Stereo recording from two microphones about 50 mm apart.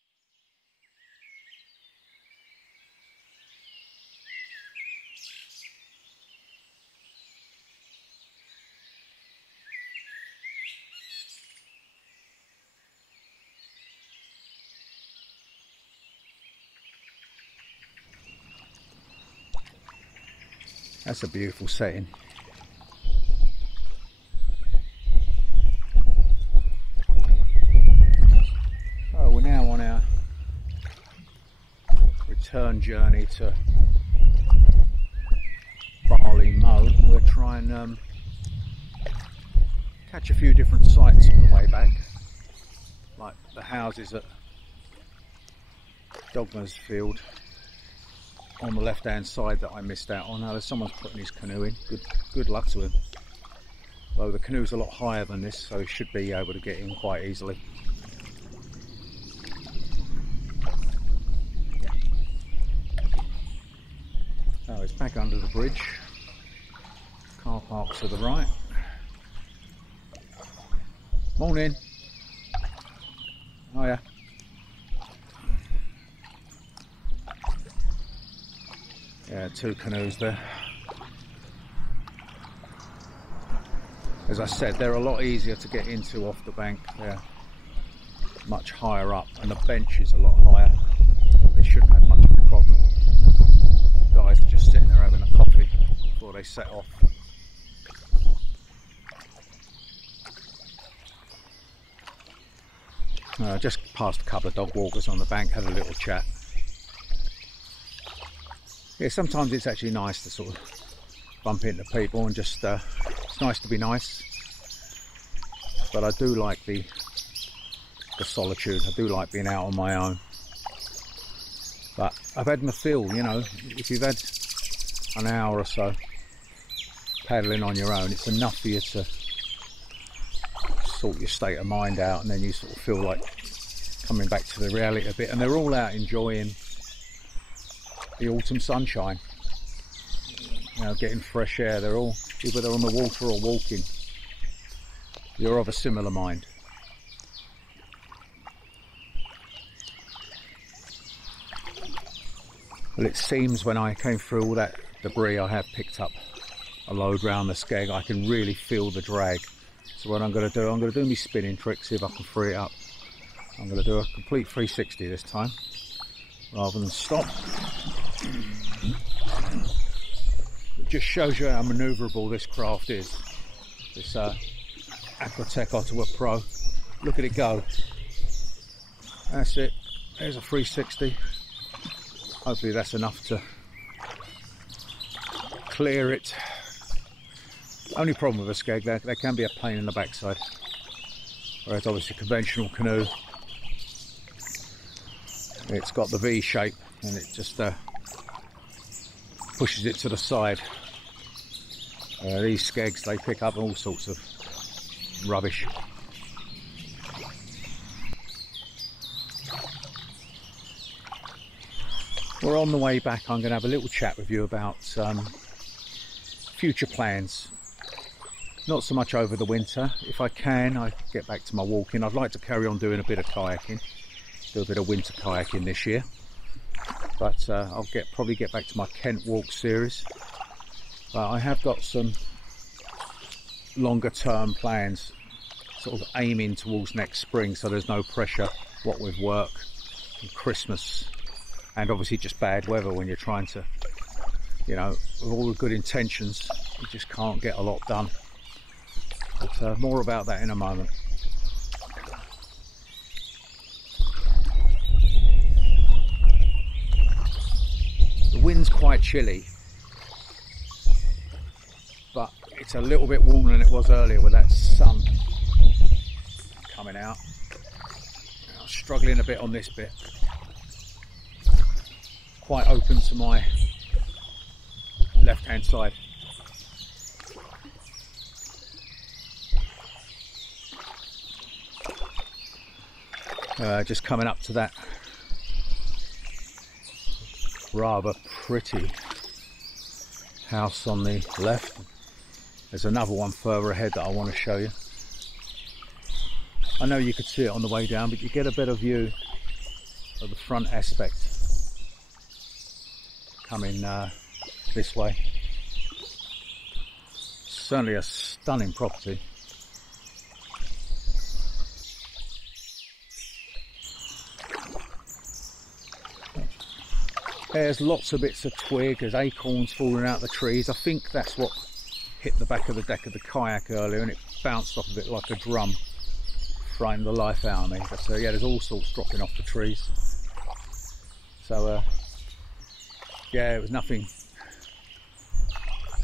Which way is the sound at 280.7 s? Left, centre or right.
Centre.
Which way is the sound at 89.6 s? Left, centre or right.
Centre.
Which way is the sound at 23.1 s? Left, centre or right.
Left.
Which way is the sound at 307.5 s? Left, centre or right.
Centre.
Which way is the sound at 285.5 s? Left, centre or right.
Centre.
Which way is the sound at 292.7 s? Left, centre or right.
Centre.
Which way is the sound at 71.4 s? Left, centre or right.
Centre.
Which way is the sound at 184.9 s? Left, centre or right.
Centre.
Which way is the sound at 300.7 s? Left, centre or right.
Centre.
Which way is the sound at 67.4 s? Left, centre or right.
Centre.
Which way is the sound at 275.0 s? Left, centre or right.
Centre.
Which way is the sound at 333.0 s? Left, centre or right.
Centre.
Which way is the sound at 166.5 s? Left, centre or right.
Centre.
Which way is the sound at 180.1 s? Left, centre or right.
Centre.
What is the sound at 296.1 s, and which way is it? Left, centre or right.
Bird, centre.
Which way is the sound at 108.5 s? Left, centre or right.
Centre.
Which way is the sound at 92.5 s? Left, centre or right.
Left.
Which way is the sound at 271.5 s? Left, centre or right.
Centre.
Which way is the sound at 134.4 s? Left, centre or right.
Centre.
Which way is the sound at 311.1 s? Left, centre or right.
Centre.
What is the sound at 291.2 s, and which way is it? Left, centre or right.
Speech, centre.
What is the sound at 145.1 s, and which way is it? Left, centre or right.
Speech, centre.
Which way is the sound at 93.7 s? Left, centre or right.
Centre.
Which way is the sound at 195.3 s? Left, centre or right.
Centre.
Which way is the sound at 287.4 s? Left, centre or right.
Centre.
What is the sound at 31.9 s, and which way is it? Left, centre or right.
Rowboat, centre.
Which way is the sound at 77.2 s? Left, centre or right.
Centre.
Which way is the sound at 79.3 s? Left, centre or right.
Centre.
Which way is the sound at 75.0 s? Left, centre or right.
Centre.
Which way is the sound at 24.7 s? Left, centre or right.
Centre.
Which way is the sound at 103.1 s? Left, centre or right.
Centre.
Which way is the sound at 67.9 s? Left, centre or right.
Centre.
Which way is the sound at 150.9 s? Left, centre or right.
Centre.